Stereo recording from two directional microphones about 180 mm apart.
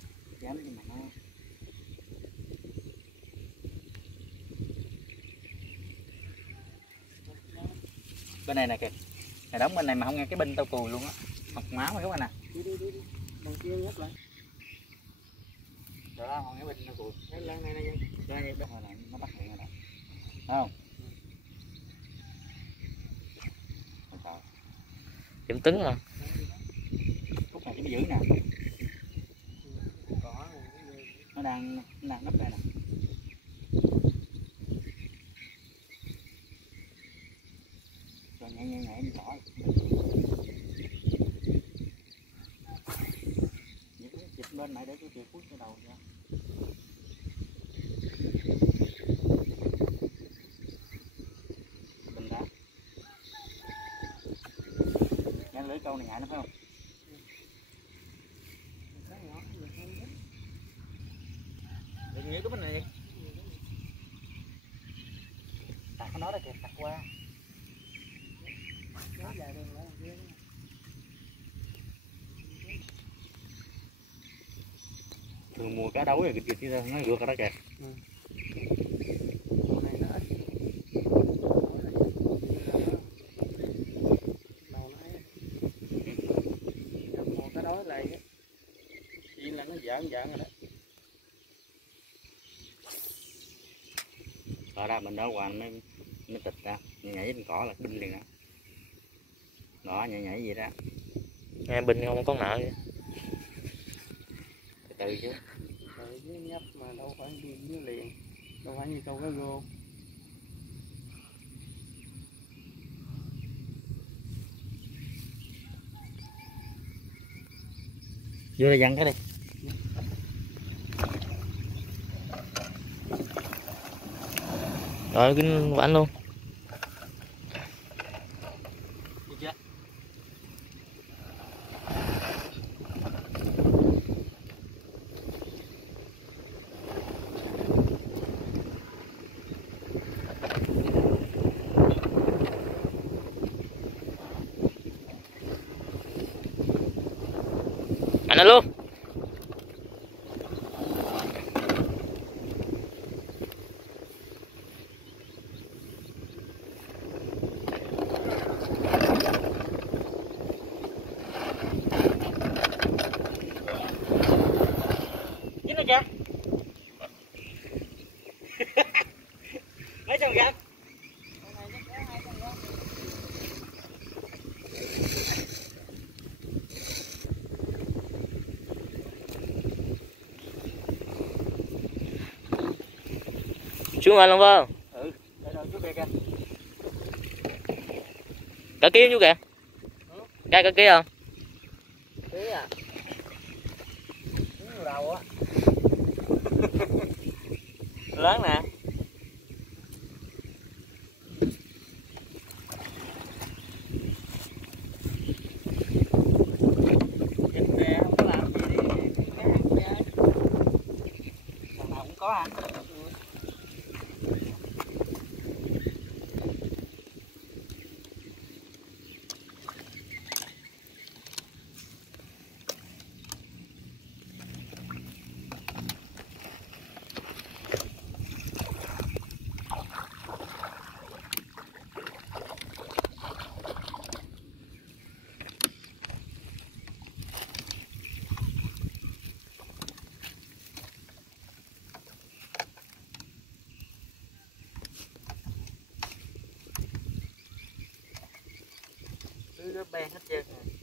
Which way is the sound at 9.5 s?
15° left (ahead or behind).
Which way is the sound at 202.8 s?
45° right (ahead or behind).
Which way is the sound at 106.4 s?
50° left (ahead or behind).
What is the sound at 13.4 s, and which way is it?
Speech, 35° right (ahead or behind).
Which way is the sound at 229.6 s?
5° right (ahead or behind).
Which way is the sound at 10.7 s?
Centre (ahead or behind).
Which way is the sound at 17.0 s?
50° left (ahead or behind).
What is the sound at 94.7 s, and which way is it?
Speech, 45° right (ahead or behind).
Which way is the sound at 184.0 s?
5° left (ahead or behind).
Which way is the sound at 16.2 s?
20° left (ahead or behind).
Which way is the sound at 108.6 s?
50° left (ahead or behind).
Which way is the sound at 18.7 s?
45° right (ahead or behind).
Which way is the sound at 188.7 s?
Centre (ahead or behind).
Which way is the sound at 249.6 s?
15° left (ahead or behind).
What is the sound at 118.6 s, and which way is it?
Speech, 40° right (ahead or behind).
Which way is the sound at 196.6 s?
10° left (ahead or behind).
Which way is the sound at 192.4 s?
5° right (ahead or behind).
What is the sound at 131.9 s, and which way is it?
Boat, 10° right (ahead or behind).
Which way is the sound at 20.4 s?
40° right (ahead or behind).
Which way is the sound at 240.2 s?
30° right (ahead or behind).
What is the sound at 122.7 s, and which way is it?
Boat, 20° right (ahead or behind).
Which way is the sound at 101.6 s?
Centre (ahead or behind).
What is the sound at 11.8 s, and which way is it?
Speech, 10° right (ahead or behind).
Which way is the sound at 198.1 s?
10° left (ahead or behind).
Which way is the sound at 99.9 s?
50° right (ahead or behind).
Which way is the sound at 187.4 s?
35° right (ahead or behind).